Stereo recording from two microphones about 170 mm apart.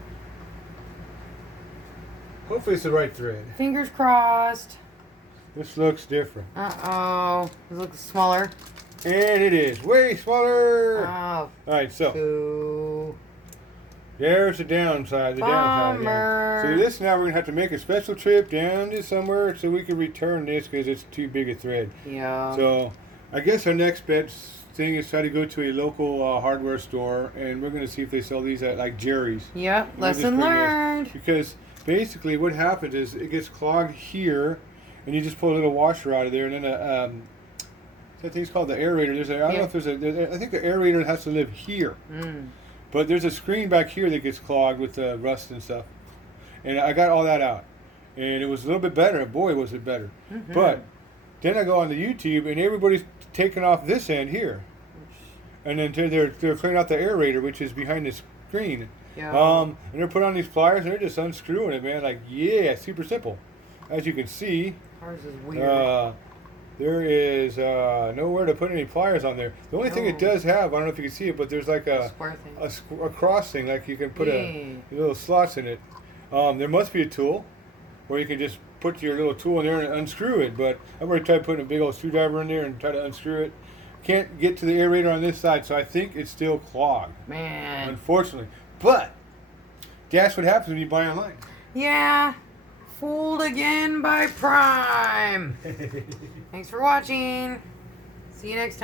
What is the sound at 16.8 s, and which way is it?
Speech, 50° right (ahead or behind).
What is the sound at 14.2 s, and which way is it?
Speech, 45° right (ahead or behind).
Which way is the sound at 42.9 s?
45° right (ahead or behind).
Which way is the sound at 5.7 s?
40° right (ahead or behind).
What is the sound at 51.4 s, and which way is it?
Speech, 50° right (ahead or behind).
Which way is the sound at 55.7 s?
50° right (ahead or behind).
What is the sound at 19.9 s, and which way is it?
Speech, 50° right (ahead or behind).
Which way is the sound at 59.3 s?
50° right (ahead or behind).